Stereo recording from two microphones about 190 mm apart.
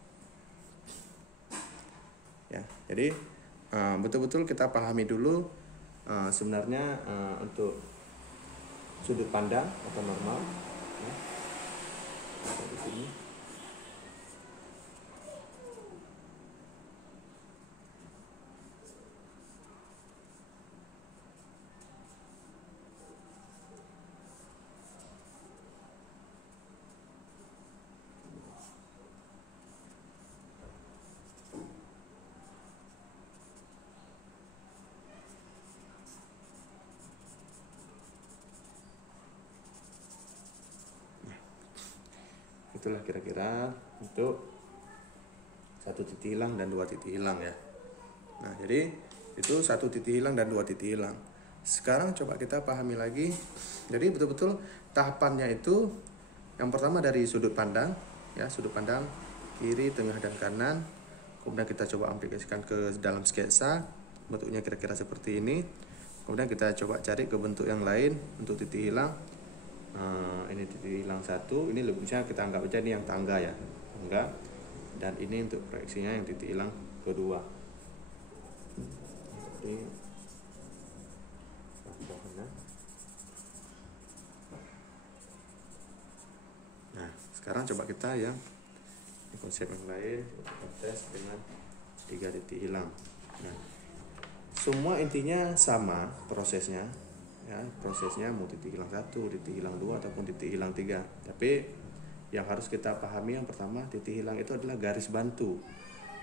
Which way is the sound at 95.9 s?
50° right (ahead or behind).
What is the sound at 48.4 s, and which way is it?
Speech, 70° right (ahead or behind).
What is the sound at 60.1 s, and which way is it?
Speech, 70° right (ahead or behind).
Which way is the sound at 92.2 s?
55° right (ahead or behind).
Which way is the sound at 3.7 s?
55° right (ahead or behind).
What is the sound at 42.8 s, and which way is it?
Speech, 45° right (ahead or behind).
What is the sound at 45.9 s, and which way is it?
Speech, 40° right (ahead or behind).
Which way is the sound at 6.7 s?
35° right (ahead or behind).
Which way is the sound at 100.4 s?
55° right (ahead or behind).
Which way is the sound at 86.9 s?
70° right (ahead or behind).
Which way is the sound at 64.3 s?
65° right (ahead or behind).